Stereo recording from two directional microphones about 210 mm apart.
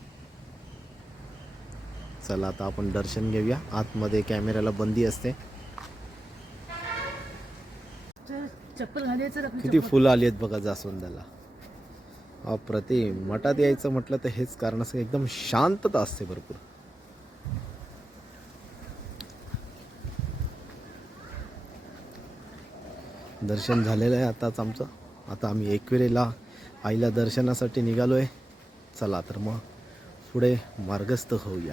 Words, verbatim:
चला आता आपण दर्शन घेऊया. आतमध्ये कॅमेऱ्याला बंदी असते. किती फुलं आली आहेत बघा जास्वंदाला. अप्रतिम. मठात यायचं म्हटलं तर हेच कारण असं एकदम शांतता असते भरपूर. दर्शन झालेलं आहे आताच आमचं. आता आम्ही एकविरेला आईला दर्शनासाठी निघालो आहे. चला तर मग पुढे मार्गस्थ होऊया.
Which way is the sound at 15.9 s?
5° left (ahead or behind).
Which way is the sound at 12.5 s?
Centre (ahead or behind).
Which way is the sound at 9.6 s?
Centre (ahead or behind).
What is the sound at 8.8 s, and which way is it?
Speech, 55° right (ahead or behind).